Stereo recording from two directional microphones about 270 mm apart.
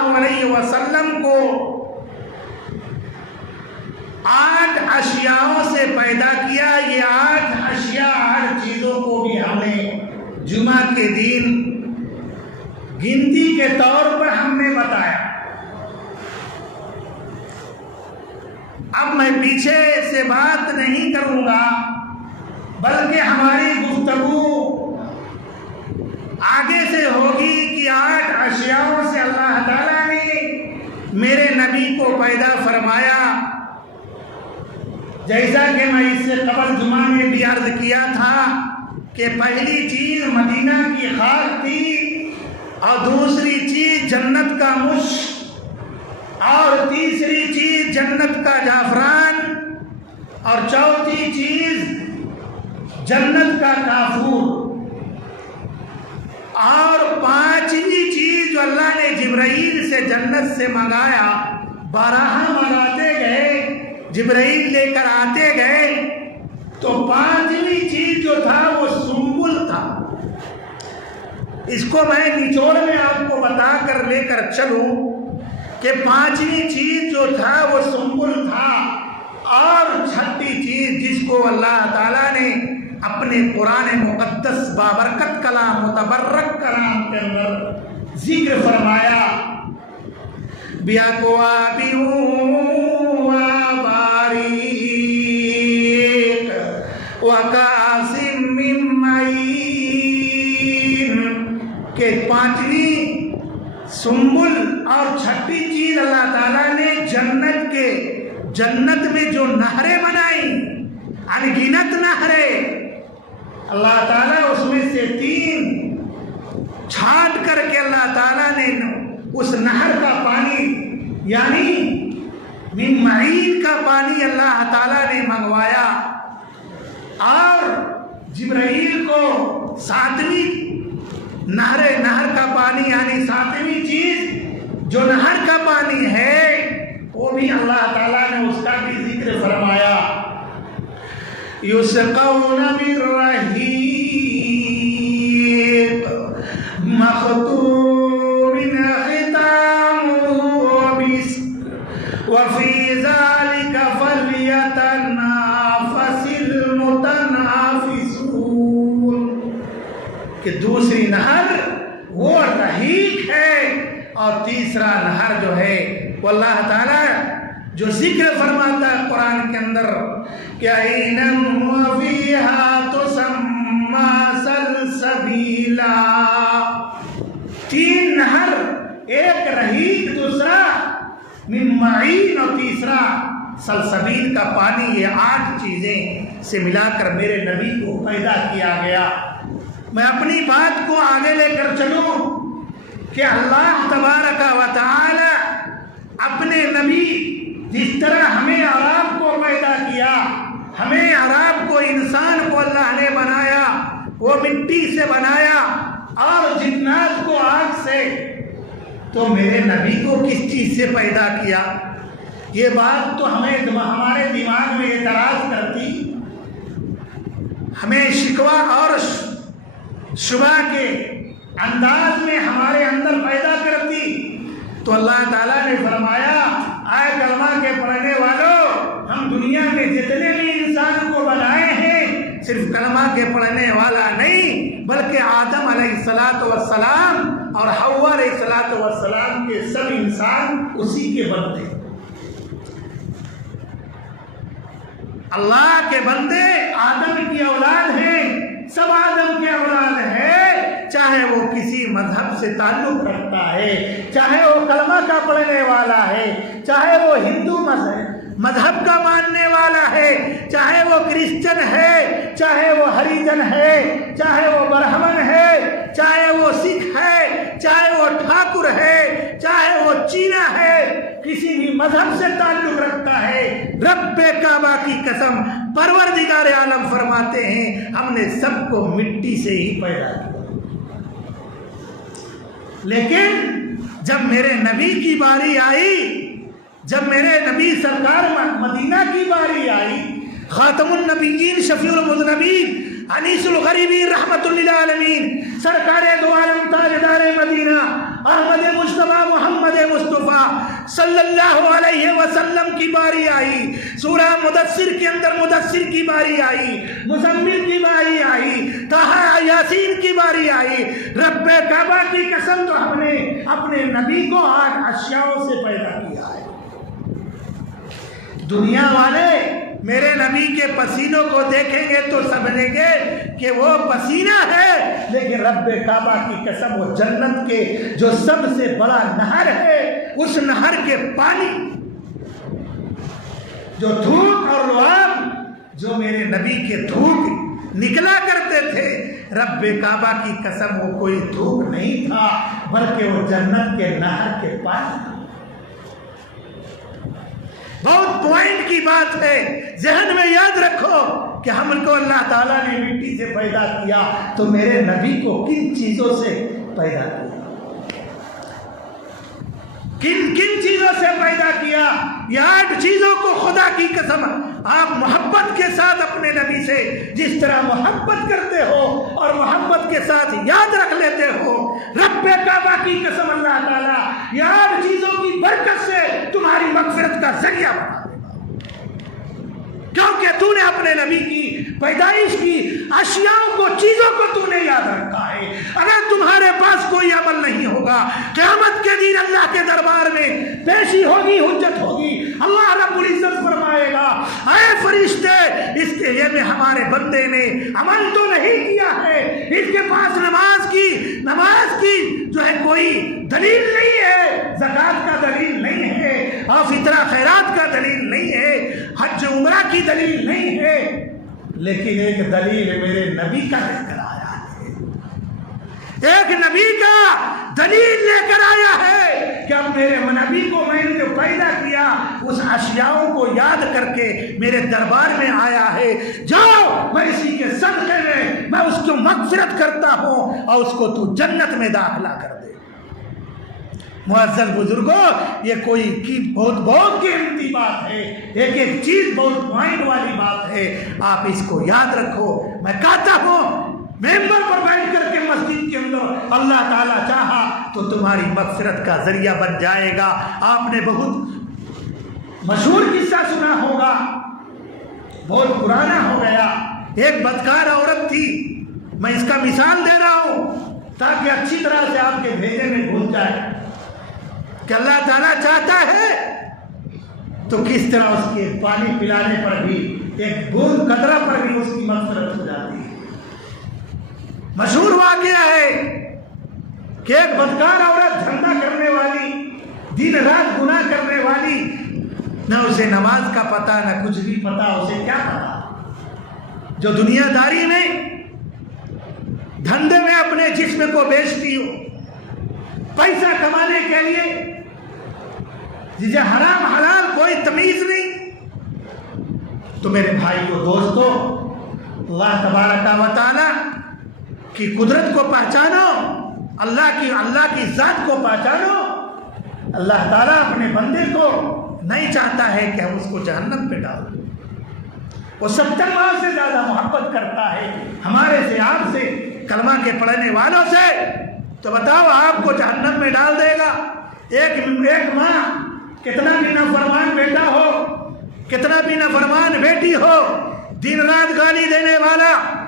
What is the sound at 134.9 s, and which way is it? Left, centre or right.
A man's voice, left.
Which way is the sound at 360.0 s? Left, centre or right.
Left.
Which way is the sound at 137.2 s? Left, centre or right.
Left.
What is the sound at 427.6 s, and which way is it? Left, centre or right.
A man's voice, left.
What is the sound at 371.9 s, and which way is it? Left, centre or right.
Battle cry, left.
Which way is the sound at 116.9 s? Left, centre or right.
Left.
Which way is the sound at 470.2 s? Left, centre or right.
Left.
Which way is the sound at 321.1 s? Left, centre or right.
Left.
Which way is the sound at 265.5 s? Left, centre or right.
Left.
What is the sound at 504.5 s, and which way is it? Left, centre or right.
A man's voice, left.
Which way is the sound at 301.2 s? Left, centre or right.
Left.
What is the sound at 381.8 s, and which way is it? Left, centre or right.
Speech, left.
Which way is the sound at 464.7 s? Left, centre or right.
Left.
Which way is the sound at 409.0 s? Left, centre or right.
Left.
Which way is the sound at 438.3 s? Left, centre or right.
Left.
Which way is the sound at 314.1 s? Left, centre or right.
Left.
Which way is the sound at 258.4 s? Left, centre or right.
Left.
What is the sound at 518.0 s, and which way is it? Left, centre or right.
A man's voice, left.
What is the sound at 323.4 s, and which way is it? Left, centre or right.
Speech, left.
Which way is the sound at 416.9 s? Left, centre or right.
Left.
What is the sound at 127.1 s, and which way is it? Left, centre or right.
A man's voice, left.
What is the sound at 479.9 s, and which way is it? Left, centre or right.
A man's voice, left.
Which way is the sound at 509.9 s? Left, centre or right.
Left.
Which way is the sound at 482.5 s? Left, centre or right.
Left.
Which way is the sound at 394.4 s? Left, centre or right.
Left.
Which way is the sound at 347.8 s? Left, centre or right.
Left.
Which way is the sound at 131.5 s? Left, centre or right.
Left.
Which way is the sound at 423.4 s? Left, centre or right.
Left.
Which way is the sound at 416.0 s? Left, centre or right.
Left.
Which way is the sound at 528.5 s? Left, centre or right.
Left.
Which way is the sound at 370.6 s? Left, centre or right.
Left.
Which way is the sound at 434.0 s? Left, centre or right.
Left.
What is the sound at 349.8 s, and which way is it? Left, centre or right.
Speech, left.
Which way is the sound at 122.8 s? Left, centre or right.
Left.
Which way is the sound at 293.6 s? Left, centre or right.
Left.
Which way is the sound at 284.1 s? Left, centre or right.
Left.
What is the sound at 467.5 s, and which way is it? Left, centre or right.
A man's voice, left.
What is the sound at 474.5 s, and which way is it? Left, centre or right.
A man's voice, left.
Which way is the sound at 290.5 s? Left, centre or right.
Left.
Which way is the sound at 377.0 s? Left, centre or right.
Left.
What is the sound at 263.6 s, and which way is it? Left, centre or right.
A man's voice, left.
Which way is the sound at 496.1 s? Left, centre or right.
Left.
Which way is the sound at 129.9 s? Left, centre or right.
Left.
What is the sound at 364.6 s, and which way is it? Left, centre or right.
Speech, left.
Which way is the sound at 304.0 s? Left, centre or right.
Left.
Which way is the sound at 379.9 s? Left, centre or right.
Left.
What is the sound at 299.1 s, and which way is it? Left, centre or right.
A man's voice, left.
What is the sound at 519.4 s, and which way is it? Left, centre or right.
A man's voice, left.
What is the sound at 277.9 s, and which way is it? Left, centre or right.
A man's voice, left.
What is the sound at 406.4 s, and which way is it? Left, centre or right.
A man's voice, left.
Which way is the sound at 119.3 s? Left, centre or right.
Left.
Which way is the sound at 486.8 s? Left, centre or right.
Left.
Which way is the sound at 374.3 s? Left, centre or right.
Left.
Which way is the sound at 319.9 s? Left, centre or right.
Left.